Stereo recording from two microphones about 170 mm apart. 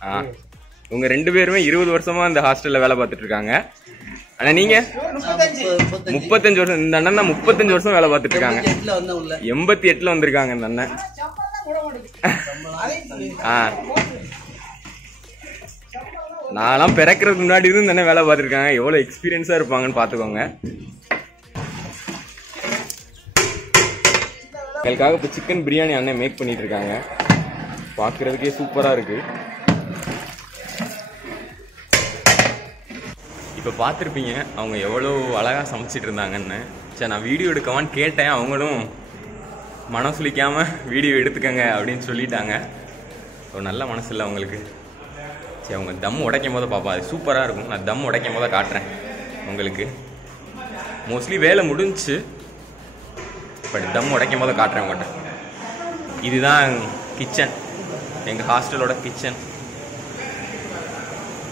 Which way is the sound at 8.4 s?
Centre (ahead or behind).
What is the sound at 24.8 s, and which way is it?
Speech, 20° left (ahead or behind).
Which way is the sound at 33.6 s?
Centre (ahead or behind).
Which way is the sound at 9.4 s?
5° left (ahead or behind).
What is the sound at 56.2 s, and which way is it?
A man's voice, 5° left (ahead or behind).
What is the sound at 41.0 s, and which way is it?
A man's voice, centre (ahead or behind).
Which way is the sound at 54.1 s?
Centre (ahead or behind).